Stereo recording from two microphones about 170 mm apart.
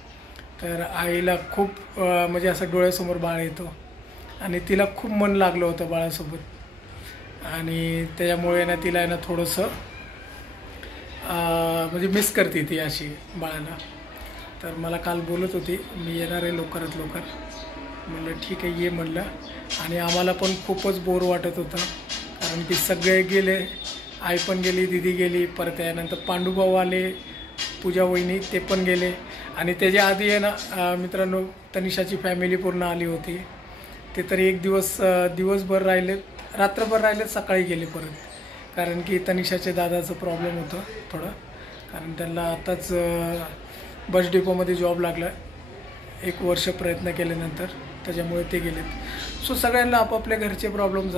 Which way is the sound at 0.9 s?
Centre (ahead or behind).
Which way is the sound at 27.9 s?
Centre (ahead or behind).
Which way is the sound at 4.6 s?
Centre (ahead or behind).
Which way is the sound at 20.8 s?
20° left (ahead or behind).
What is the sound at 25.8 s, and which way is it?
Speech, centre (ahead or behind).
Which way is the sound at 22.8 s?
5° left (ahead or behind).